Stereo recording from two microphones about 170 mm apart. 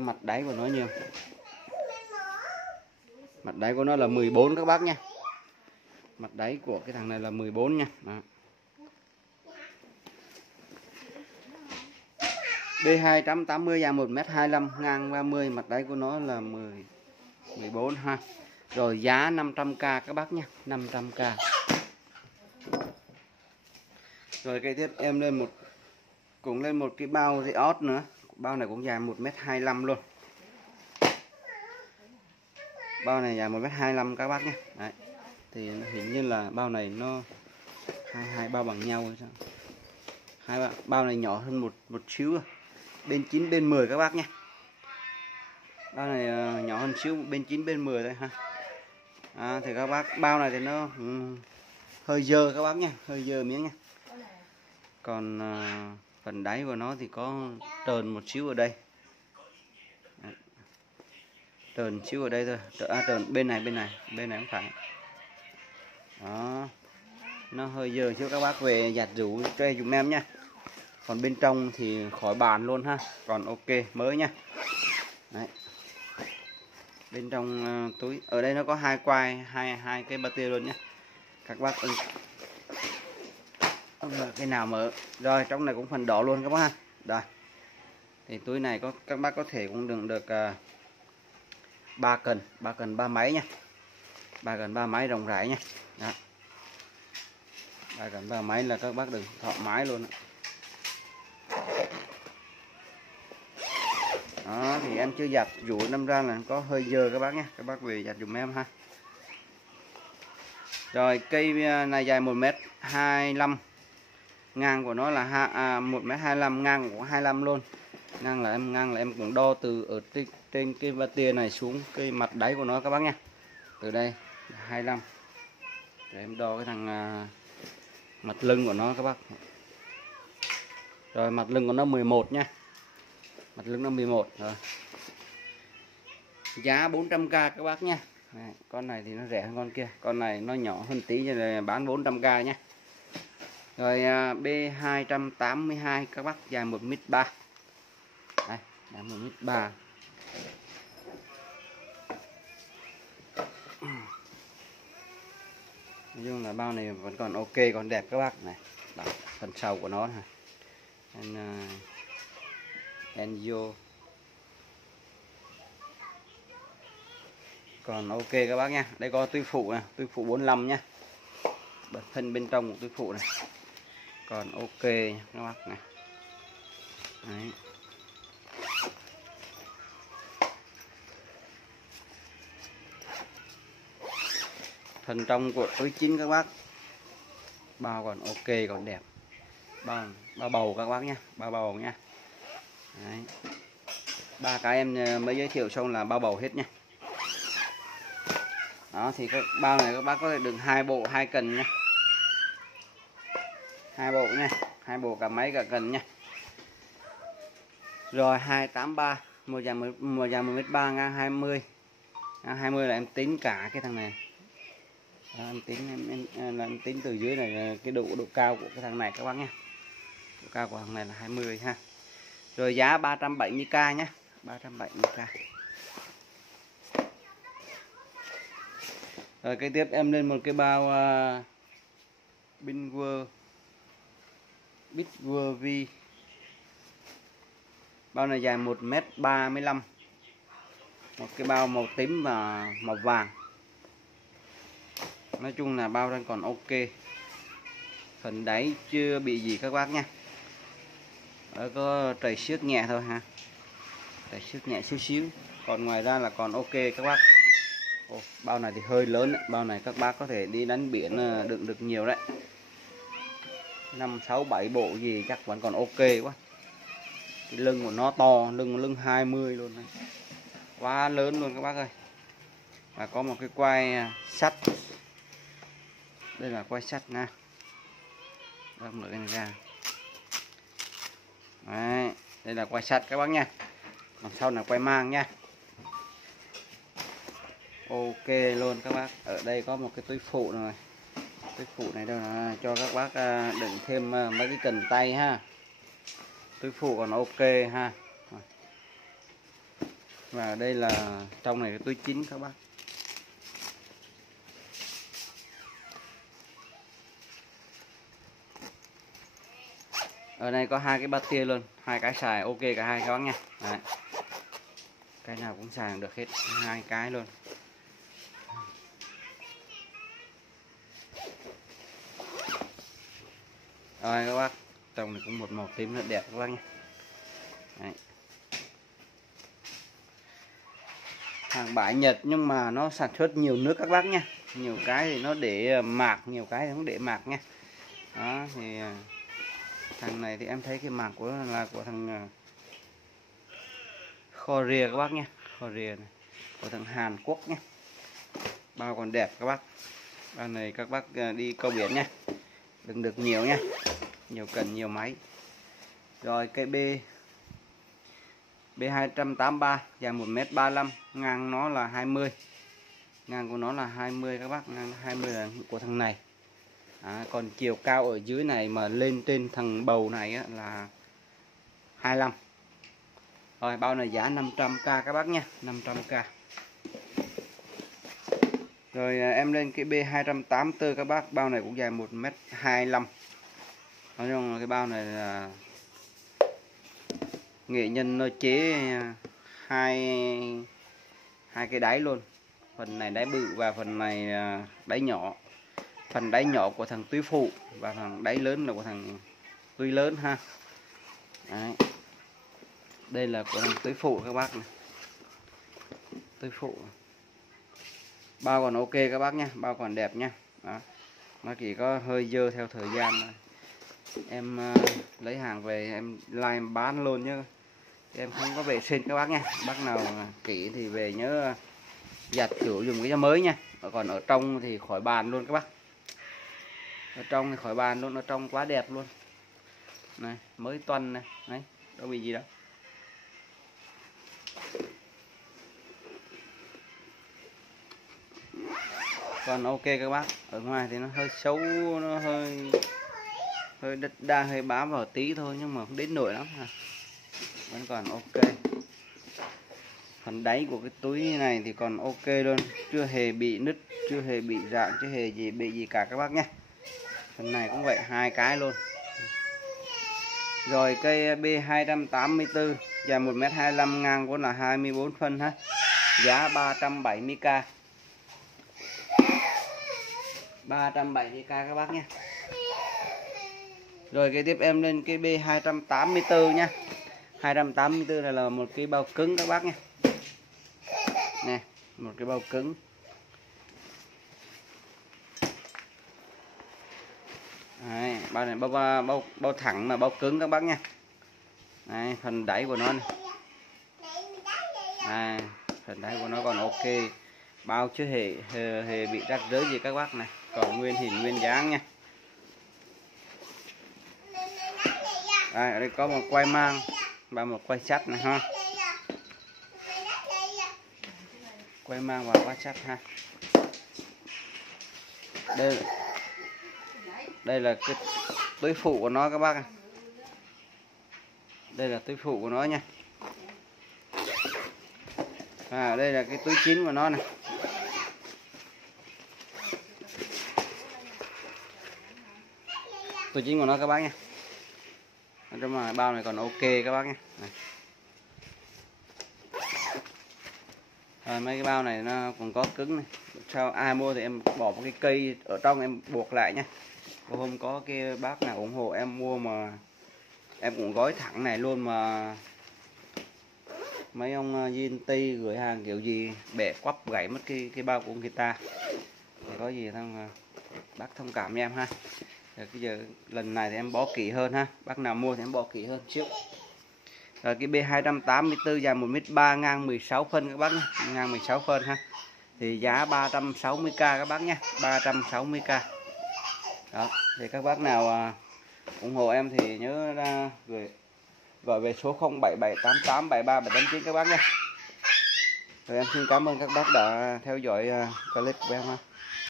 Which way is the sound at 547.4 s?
5° left (ahead or behind).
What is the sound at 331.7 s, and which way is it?
Speech, 20° left (ahead or behind).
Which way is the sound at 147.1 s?
15° right (ahead or behind).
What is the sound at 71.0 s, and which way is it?
Speech, 20° right (ahead or behind).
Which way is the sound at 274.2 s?
15° left (ahead or behind).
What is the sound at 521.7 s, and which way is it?
Speech, 10° left (ahead or behind).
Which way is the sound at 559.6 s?
10° right (ahead or behind).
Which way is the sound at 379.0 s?
10° left (ahead or behind).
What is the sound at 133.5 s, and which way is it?
Speech, 25° right (ahead or behind).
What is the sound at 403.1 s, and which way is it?
Speech, 5° left (ahead or behind).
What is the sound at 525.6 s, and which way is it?
Speech, 5° left (ahead or behind).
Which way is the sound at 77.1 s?
10° right (ahead or behind).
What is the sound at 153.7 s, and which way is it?
Dog, 10° left (ahead or behind).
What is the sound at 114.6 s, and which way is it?
Speech, 5° right (ahead or behind).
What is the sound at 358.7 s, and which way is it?
A man's voice, 10° left (ahead or behind).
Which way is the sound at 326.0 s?
10° right (ahead or behind).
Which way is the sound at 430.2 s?
10° left (ahead or behind).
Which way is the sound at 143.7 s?
25° left (ahead or behind).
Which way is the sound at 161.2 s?
Centre (ahead or behind).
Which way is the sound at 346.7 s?
5° right (ahead or behind).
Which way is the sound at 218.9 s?
15° right (ahead or behind).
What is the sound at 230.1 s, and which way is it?
A man's voice, 55° right (ahead or behind).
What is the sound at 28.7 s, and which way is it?
Speech, 10° right (ahead or behind).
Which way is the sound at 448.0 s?
10° left (ahead or behind).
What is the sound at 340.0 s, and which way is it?
Speech, centre (ahead or behind).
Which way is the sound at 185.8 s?
20° left (ahead or behind).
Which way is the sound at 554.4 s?
20° right (ahead or behind).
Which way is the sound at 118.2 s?
30° right (ahead or behind).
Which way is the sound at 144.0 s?
10° left (ahead or behind).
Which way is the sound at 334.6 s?
5° left (ahead or behind).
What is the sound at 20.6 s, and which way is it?
A man's voice, 30° right (ahead or behind).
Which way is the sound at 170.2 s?
25° right (ahead or behind).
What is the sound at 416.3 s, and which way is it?
Speech, 15° left (ahead or behind).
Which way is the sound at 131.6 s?
25° right (ahead or behind).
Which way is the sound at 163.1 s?
25° left (ahead or behind).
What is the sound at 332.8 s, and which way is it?
Speech, centre (ahead or behind).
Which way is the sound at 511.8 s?
5° right (ahead or behind).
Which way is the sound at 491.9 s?
10° left (ahead or behind).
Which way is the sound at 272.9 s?
Centre (ahead or behind).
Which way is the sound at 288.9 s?
10° right (ahead or behind).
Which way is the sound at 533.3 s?
30° right (ahead or behind).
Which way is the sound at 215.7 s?
20° right (ahead or behind).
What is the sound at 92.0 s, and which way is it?
Speech, 20° right (ahead or behind).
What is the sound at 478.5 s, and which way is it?
Speech, 30° right (ahead or behind).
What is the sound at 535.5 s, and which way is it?
Speech, 10° left (ahead or behind).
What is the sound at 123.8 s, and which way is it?
Speech, 25° right (ahead or behind).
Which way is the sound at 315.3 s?
15° left (ahead or behind).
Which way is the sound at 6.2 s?
45° right (ahead or behind).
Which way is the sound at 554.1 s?
10° right (ahead or behind).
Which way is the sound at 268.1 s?
20° right (ahead or behind).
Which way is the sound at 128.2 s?
40° right (ahead or behind).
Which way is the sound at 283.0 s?
5° left (ahead or behind).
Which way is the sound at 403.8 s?
5° right (ahead or behind).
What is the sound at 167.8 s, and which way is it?
Speech, 15° right (ahead or behind).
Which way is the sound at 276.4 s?
5° left (ahead or behind).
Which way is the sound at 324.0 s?
5° left (ahead or behind).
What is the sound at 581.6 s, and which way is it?
A man's voice, 30° right (ahead or behind).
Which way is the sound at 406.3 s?
10° left (ahead or behind).